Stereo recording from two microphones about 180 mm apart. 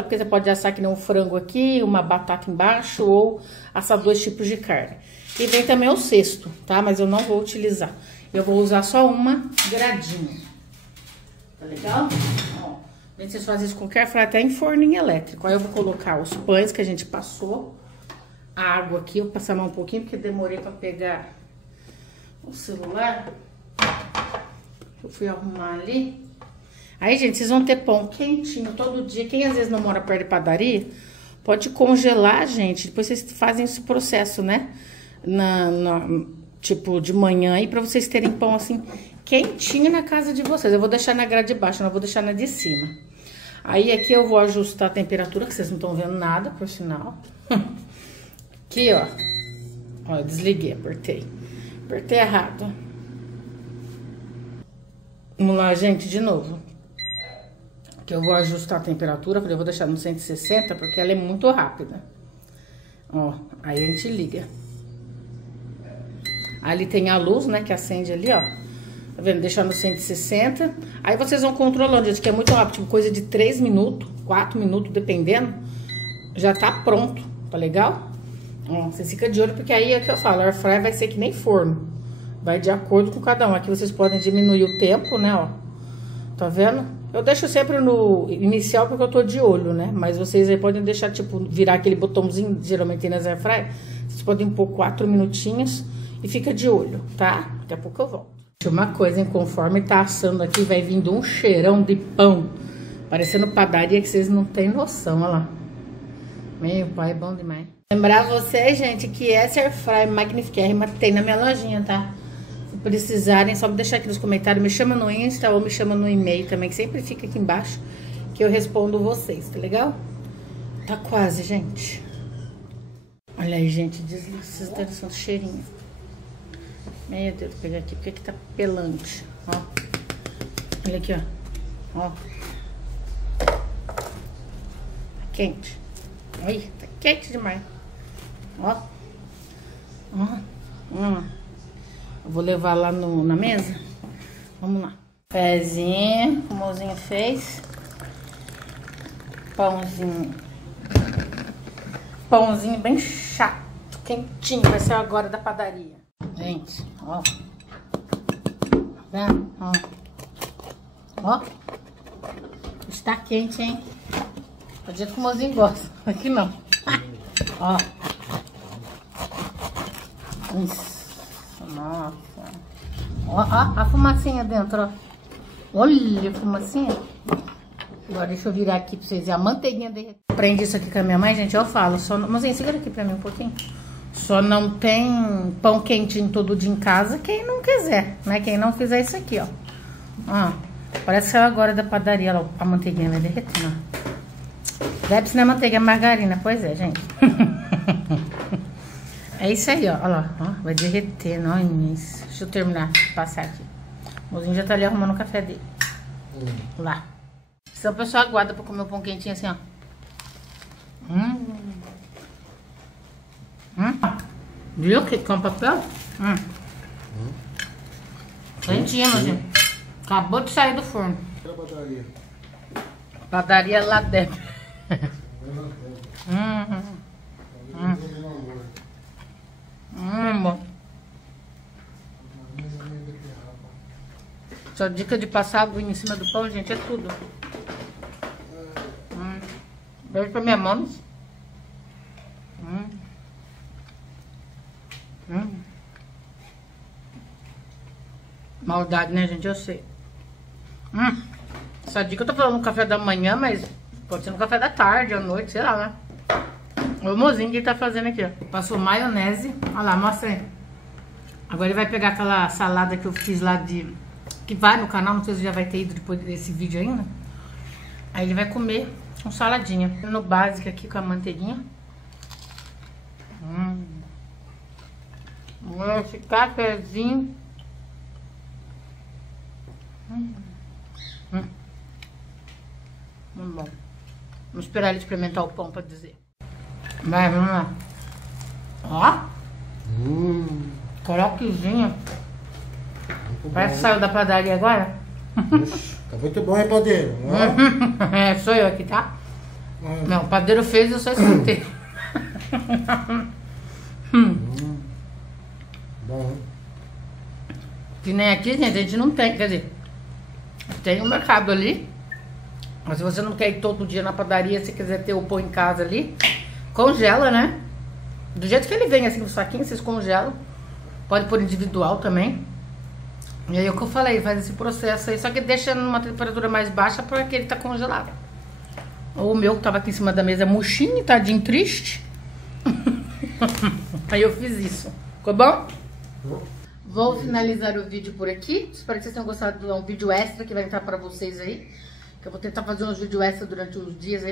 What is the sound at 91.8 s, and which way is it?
Speech, 25° right (ahead or behind).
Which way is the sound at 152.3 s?
5° left (ahead or behind).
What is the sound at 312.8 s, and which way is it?
A man's voice, centre (ahead or behind).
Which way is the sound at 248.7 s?
Centre (ahead or behind).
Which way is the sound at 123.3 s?
40° right (ahead or behind).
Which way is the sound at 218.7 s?
10° left (ahead or behind).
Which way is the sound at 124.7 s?
60° right (ahead or behind).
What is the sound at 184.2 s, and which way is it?
A woman's voice, 10° left (ahead or behind).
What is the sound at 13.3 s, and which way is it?
A woman's voice, 65° right (ahead or behind).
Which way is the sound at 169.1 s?
20° right (ahead or behind).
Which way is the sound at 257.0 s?
5° left (ahead or behind).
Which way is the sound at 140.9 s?
25° right (ahead or behind).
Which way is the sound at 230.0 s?
Centre (ahead or behind).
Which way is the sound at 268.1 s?
5° left (ahead or behind).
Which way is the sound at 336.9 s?
25° left (ahead or behind).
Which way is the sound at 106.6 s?
20° right (ahead or behind).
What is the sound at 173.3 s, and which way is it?
A woman's voice, 5° right (ahead or behind).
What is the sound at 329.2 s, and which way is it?
A woman's voice, 10° right (ahead or behind).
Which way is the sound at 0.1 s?
45° right (ahead or behind).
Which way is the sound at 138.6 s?
45° right (ahead or behind).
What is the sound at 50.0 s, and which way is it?
A woman's voice, 60° right (ahead or behind).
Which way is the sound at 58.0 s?
60° right (ahead or behind).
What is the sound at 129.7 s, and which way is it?
Finger snapping, 5° right (ahead or behind).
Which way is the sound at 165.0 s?
Centre (ahead or behind).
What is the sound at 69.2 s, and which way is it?
A woman's voice, 50° right (ahead or behind).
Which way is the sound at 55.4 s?
40° right (ahead or behind).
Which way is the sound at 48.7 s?
60° right (ahead or behind).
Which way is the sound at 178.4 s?
15° right (ahead or behind).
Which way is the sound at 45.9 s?
30° right (ahead or behind).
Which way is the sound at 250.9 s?
5° left (ahead or behind).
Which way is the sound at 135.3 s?
45° right (ahead or behind).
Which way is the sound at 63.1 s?
70° right (ahead or behind).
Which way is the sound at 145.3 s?
10° left (ahead or behind).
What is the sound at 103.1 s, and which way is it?
Speech, 50° right (ahead or behind).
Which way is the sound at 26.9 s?
55° right (ahead or behind).